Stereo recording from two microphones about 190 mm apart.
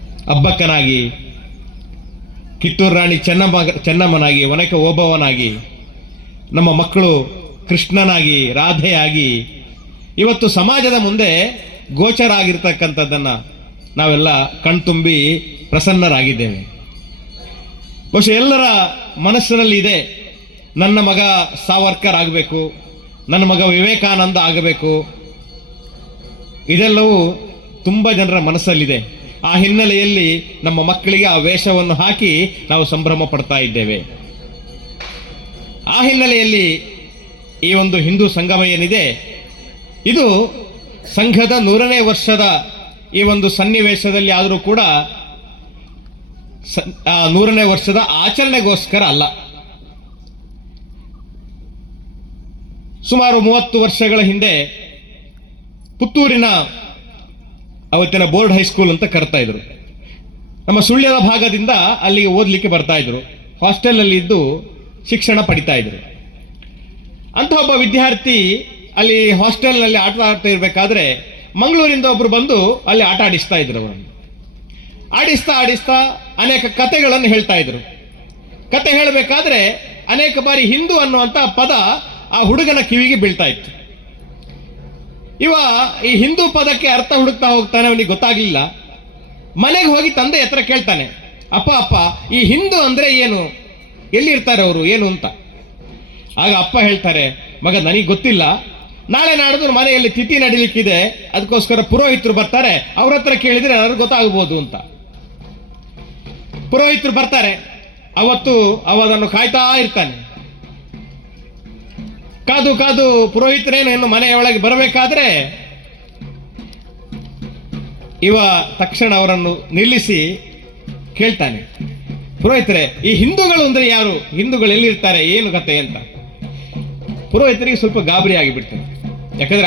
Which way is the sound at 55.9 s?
55° left (ahead or behind).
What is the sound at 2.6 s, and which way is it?
A man's voice, 55° left (ahead or behind).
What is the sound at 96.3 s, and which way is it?
A man's voice, 50° left (ahead or behind).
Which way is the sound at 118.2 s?
50° left (ahead or behind).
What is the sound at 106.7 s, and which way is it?
A man's voice, 50° left (ahead or behind).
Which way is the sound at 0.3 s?
55° left (ahead or behind).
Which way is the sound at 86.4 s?
55° left (ahead or behind).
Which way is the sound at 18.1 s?
55° left (ahead or behind).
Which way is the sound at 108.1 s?
50° left (ahead or behind).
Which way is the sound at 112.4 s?
50° left (ahead or behind).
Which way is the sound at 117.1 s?
65° right (ahead or behind).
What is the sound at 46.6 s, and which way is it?
A man's voice, 55° left (ahead or behind).